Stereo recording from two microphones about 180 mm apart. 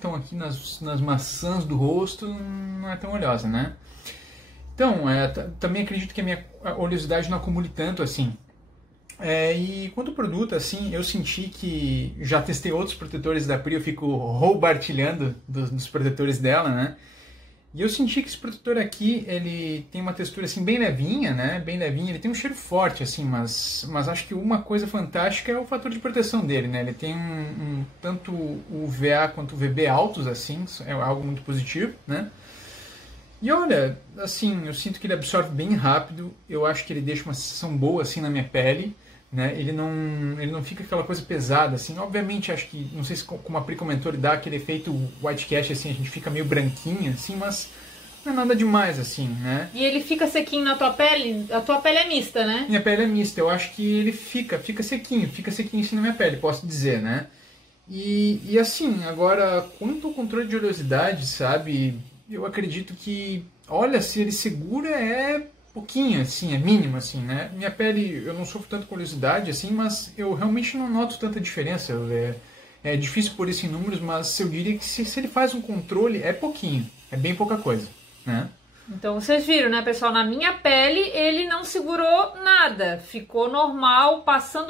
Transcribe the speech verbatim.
Então aqui nas, nas maçãs do rosto não é tão oleosa, né? Então, é, também acredito que a minha oleosidade não acumule tanto assim. É, e quanto ao produto, assim, eu senti que já testei outros protetores da Pri, eu fico roubartilhando dos, dos protetores dela, né? E eu senti que esse protetor aqui, ele tem uma textura assim bem levinha, né? Bem levinha, ele tem um cheiro forte, assim, mas, mas acho que uma coisa fantástica é o fator de proteção dele, né? Ele tem um, um, tanto o U V A quanto o U V B altos, assim, é algo muito positivo, né? E olha, assim, eu sinto que ele absorve bem rápido, eu acho que ele deixa uma sensação boa, assim, na minha pele, né? Ele não, ele não fica aquela coisa pesada, assim, obviamente, acho que, não sei se como a Pri comentou, ele dá aquele efeito white cast, assim, a gente fica meio branquinha, assim, mas não é nada demais, assim, né? E ele fica sequinho na tua pele? A tua pele é mista, né? Minha pele é mista, eu acho que ele fica, fica sequinho, fica sequinho assim na minha pele, posso dizer, né? E, e assim, agora, quanto ao controle de oleosidade, sabe, eu acredito que, olha, se ele segura é pouquinho, assim, é mínimo, assim, né? Minha pele, eu não sofro tanto com oleosidade, assim, mas eu realmente não noto tanta diferença. É, é difícil pôr isso em números, mas eu diria que se, se ele faz um controle, é pouquinho, é bem pouca coisa, né? Então vocês viram, né, pessoal? Na minha pele ele não segurou nada, ficou normal, passando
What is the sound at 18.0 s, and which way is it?
Speech, 20° right (ahead or behind).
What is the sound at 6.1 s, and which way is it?
Speech, 10° right (ahead or behind).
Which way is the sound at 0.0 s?
15° right (ahead or behind).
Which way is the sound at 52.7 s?
10° right (ahead or behind).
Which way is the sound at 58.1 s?
20° right (ahead or behind).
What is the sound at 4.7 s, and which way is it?
Speech, 15° right (ahead or behind).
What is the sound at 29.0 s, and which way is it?
Speech, 15° right (ahead or behind).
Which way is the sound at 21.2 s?
10° right (ahead or behind).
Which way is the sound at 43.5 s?
15° right (ahead or behind).